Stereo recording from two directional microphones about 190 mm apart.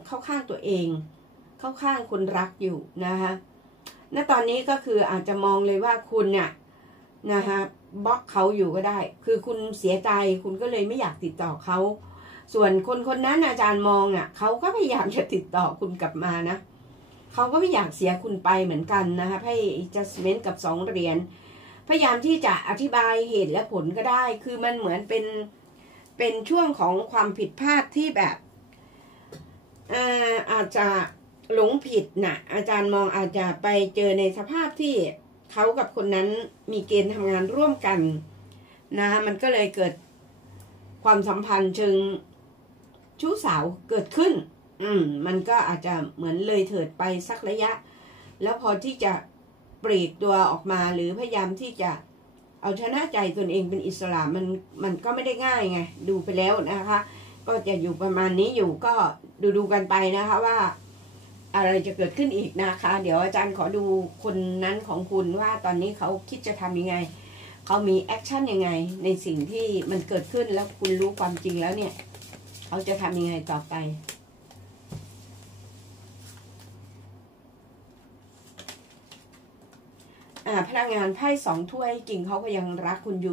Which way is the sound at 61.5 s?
40° right (ahead or behind).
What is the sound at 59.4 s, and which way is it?
A woman's voice, 35° right (ahead or behind).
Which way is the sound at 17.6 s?
30° right (ahead or behind).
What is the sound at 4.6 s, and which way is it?
Speech, 30° right (ahead or behind).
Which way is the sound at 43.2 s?
35° right (ahead or behind).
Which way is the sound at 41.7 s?
35° right (ahead or behind).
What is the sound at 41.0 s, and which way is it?
A woman's voice, 35° right (ahead or behind).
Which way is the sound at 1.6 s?
30° right (ahead or behind).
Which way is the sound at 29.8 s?
40° right (ahead or behind).